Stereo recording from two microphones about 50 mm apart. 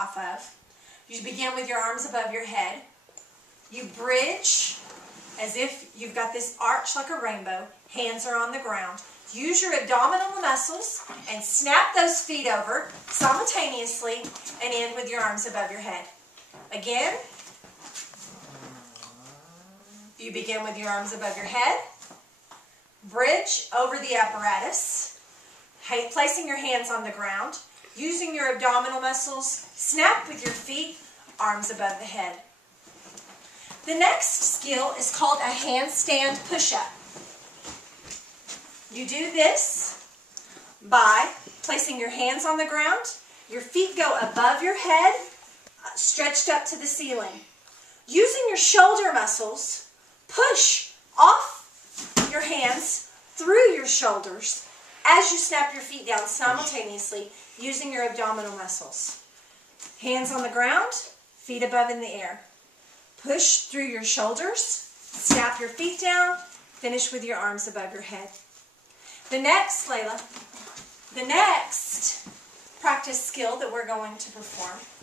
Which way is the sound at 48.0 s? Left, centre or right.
Centre.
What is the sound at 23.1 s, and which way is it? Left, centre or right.
A woman's voice, centre.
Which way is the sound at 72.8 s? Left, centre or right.
Centre.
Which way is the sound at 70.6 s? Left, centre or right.
Centre.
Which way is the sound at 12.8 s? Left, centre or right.
Centre.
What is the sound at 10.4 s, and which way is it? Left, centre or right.
A woman's voice, centre.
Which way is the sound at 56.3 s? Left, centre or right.
Centre.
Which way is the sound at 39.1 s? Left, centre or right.
Centre.